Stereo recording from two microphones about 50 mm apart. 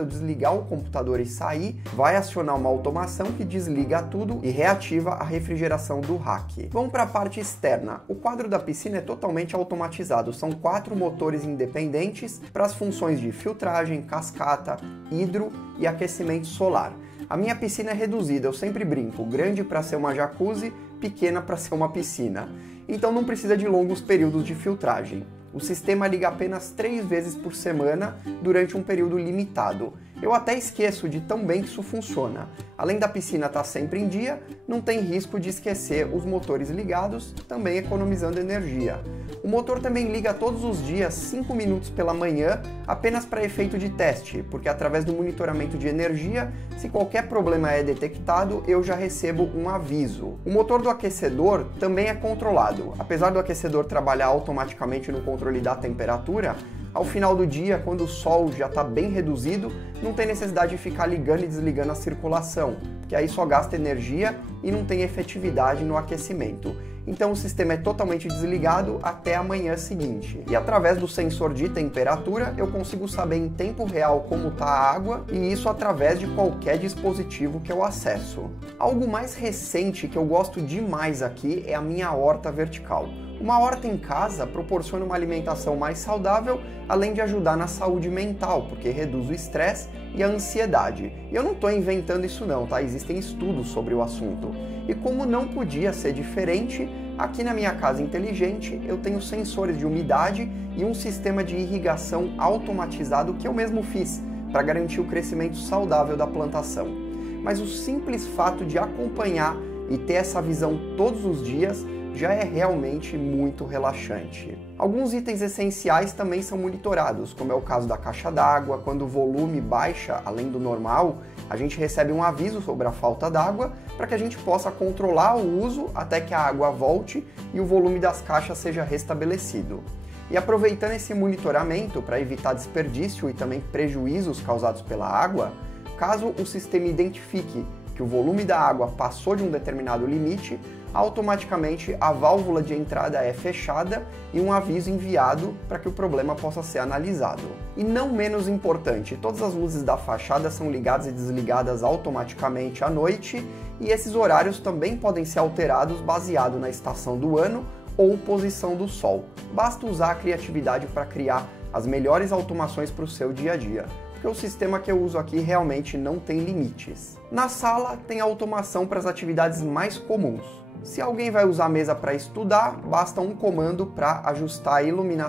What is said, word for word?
eu desligar o computador e sair, vai acionar uma automação que desliga tudo e reativa a refrigeração do rack. Vamos para a parte externa. O quadro da piscina é totalmente automatizado. São quatro motores independentes para as funções de filtragem, cascata, hidro e aquecimento solar. A minha piscina é reduzida, eu sempre brinco, grande para ser uma jacuzzi, pequena para ser uma piscina. Então não precisa de longos períodos de filtragem. O sistema liga apenas três vezes por semana durante um período limitado. Eu até esqueço de tão bem que isso funciona. Além da piscina estar sempre em dia, não tem risco de esquecer os motores ligados, também economizando energia. O motor também liga todos os dias cinco minutos pela manhã, apenas para efeito de teste, porque através do monitoramento de energia, se qualquer problema é detectado, eu já recebo um aviso. O motor do aquecedor também é controlado. Apesar do aquecedor trabalhar automaticamente no controle da temperatura, ao final do dia, quando o sol já está bem reduzido, não tem necessidade de ficar ligando e desligando a circulação, porque aí só gasta energia e não tem efetividade no aquecimento. Então o sistema é totalmente desligado até a manhã seguinte. E através do sensor de temperatura, eu consigo saber em tempo real como está a água, e isso através de qualquer dispositivo que eu acesso. Algo mais recente que eu gosto demais aqui é a minha horta vertical. Uma horta em casa proporciona uma alimentação mais saudável, além de ajudar na saúde mental, porque reduz o estresse e a ansiedade. E eu não estou inventando isso não, tá? Existem estudos sobre o assunto. E como não podia ser diferente, aqui na minha casa inteligente eu tenho sensores de umidade e um sistema de irrigação automatizado que eu mesmo fiz, para garantir o crescimento saudável da plantação. Mas o simples fato de acompanhar e ter essa visão todos os dias já é realmente muito relaxante. Alguns itens essenciais também são monitorados, como é o caso da caixa d'água. Quando o volume baixa além do normal, a gente recebe um aviso sobre a falta d'água para que a gente possa controlar o uso até que a água volte e o volume das caixas seja restabelecido. E aproveitando esse monitoramento para evitar desperdício e também prejuízos causados pela água, caso o sistema identifique que o volume da água passou de um determinado limite, automaticamente a válvula de entrada é fechada e um aviso enviado para que o problema possa ser analisado. E não menos importante, todas as luzes da fachada são ligadas e desligadas automaticamente à noite, e esses horários também podem ser alterados baseado na estação do ano ou posição do sol. Basta usar a criatividade para criar as melhores automações para o seu dia a dia, porque o sistema que eu uso aqui realmente não tem limites. Na sala tem automação para as atividades mais comuns. Se alguém vai usar a mesa para estudar, basta um comando para ajustar a iluminação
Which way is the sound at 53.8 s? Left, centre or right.
Centre.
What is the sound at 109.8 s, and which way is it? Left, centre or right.
Speech, centre.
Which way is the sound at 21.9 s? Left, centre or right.
Centre.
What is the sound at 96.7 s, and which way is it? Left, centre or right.
Speech, centre.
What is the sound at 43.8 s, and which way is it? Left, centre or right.
Speech, centre.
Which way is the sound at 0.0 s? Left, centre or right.
Centre.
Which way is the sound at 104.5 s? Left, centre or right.
Centre.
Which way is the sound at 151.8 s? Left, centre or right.
Centre.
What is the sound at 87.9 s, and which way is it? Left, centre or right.
Speech, centre.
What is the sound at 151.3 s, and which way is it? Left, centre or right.
Speech, centre.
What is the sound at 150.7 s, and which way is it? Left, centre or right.
Speech, left.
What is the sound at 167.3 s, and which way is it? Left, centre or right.
Speech, centre.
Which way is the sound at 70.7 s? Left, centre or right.
Left.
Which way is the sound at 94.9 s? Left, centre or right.
Centre.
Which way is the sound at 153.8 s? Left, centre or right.
Centre.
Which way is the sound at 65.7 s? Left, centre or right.
Centre.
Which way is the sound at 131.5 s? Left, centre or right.
Centre.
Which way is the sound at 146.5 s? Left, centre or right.
Centre.